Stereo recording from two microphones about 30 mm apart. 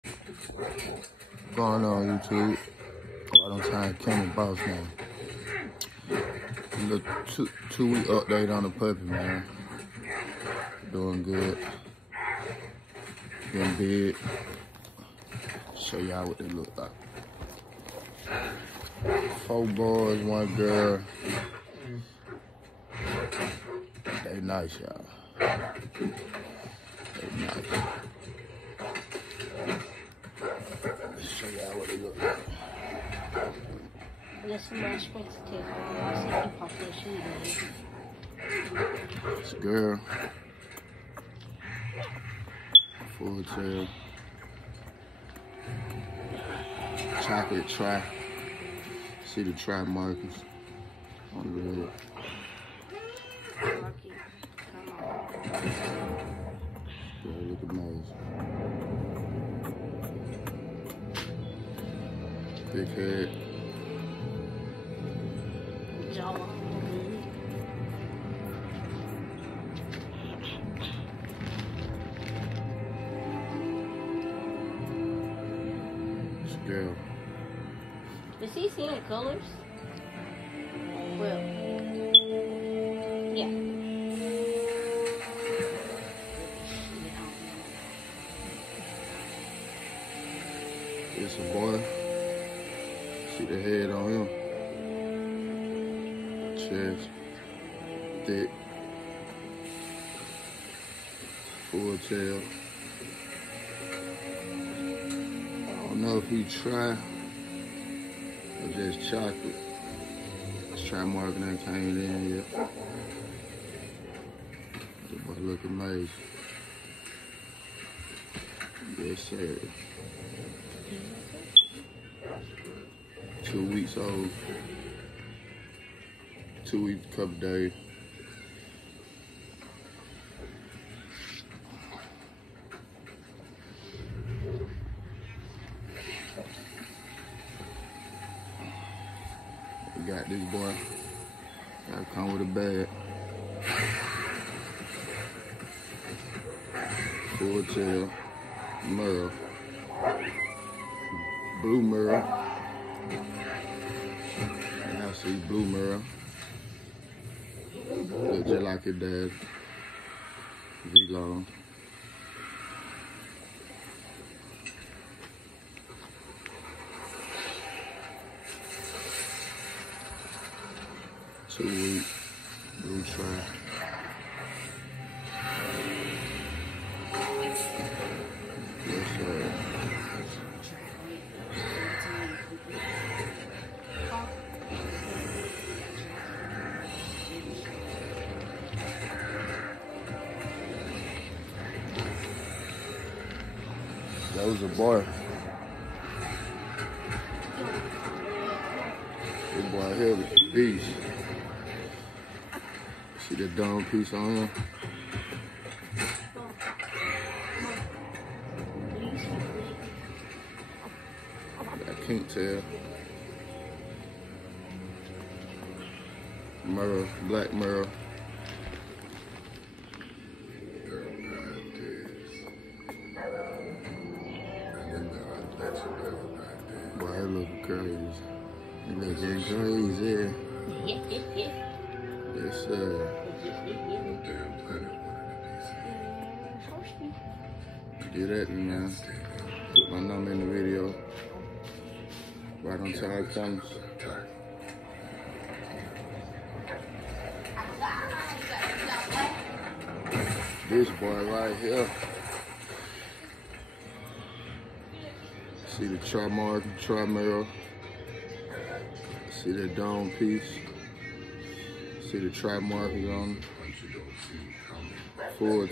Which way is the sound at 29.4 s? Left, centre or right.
Right.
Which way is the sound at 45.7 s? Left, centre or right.
Right.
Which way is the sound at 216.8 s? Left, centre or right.
Right.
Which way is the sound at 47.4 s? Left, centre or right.
Right.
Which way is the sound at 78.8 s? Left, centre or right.
Right.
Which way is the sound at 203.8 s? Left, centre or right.
Right.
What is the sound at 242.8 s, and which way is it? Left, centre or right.
A man's voice, right.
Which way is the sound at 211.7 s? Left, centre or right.
Right.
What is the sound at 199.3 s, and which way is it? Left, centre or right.
Speech, right.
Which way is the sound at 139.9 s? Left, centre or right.
Right.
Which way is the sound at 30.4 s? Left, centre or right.
Right.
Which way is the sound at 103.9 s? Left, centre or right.
Right.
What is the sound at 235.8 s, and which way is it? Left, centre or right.
Music, right.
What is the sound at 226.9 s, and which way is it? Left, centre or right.
Music, right.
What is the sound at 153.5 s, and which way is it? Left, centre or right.
Music, right.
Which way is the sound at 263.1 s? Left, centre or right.
Right.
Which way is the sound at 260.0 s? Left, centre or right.
Right.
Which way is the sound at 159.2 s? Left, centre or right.
Right.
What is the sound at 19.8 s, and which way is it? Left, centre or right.
Speech, right.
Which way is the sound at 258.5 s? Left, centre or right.
Right.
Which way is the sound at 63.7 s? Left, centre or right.
Right.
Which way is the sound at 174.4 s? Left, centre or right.
Right.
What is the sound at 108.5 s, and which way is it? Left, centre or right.
Speech, right.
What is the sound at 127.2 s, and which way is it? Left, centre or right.
Speech, right.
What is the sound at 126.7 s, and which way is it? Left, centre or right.
Speech, right.